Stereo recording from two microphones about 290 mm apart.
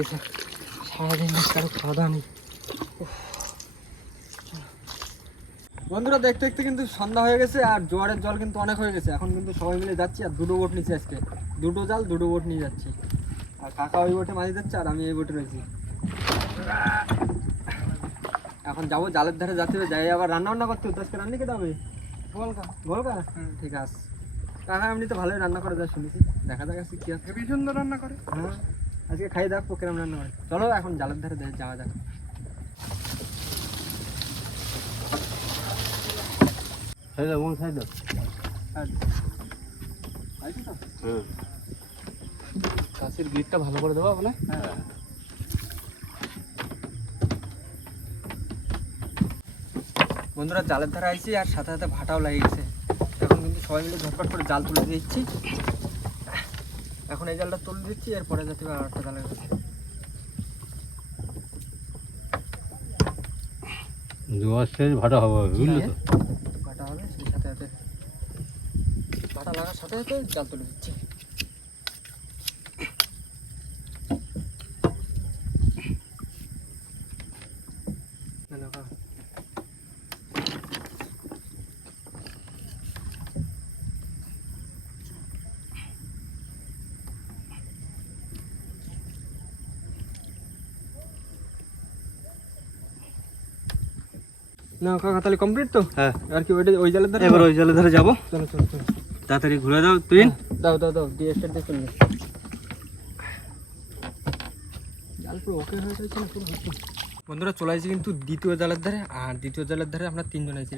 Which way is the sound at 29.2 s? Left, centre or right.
Centre.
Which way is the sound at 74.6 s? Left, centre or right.
Centre.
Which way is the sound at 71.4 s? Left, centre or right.
Centre.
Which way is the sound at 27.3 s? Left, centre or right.
Centre.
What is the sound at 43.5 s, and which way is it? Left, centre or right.
Speech, right.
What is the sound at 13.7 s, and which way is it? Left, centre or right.
Speech, centre.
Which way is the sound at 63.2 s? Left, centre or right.
Centre.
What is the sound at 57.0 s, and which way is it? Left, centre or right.
Speech, centre.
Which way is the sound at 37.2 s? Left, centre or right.
Centre.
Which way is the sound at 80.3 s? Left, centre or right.
Centre.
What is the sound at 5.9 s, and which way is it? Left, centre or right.
Speech, centre.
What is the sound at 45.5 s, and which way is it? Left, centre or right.
Rowboat, centre.